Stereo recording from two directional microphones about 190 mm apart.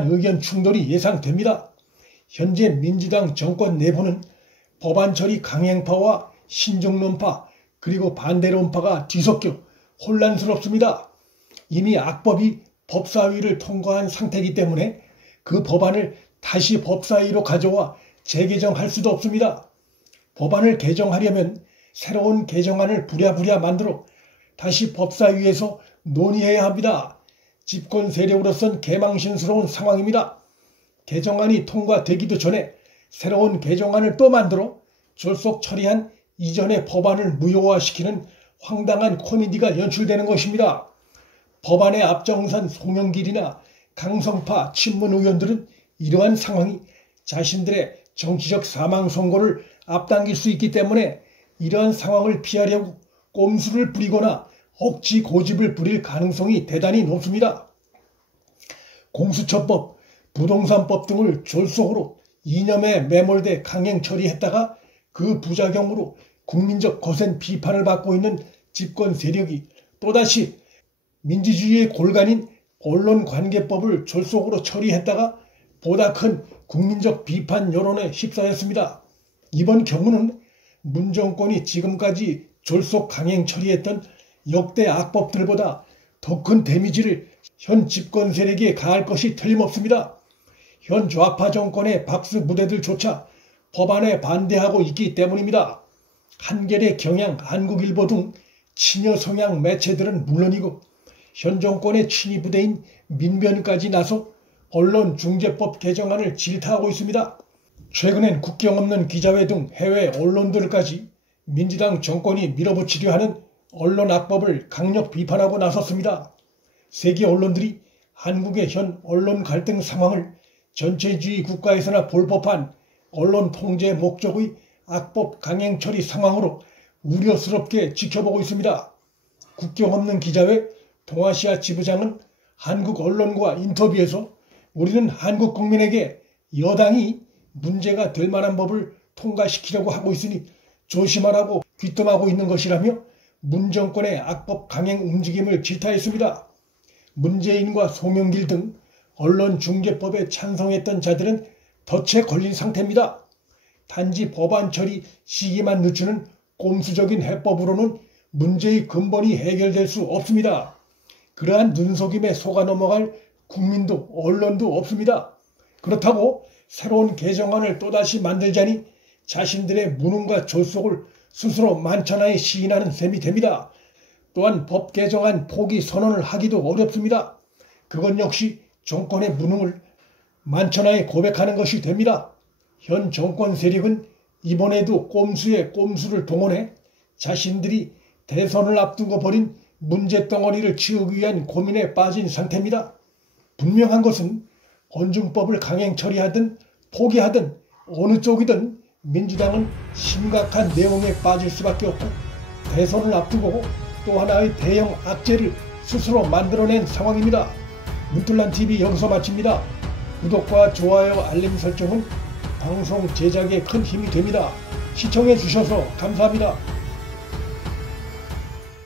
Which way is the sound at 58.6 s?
30° left (ahead or behind).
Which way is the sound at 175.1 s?
30° left (ahead or behind).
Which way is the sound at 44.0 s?
30° left (ahead or behind).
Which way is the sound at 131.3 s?
35° left (ahead or behind).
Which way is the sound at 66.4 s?
30° left (ahead or behind).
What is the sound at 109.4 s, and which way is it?
Speech, 35° left (ahead or behind).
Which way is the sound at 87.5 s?
35° left (ahead or behind).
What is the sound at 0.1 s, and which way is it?
Speech, 30° left (ahead or behind).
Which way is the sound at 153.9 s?
35° left (ahead or behind).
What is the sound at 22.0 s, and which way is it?
Speech, 35° left (ahead or behind).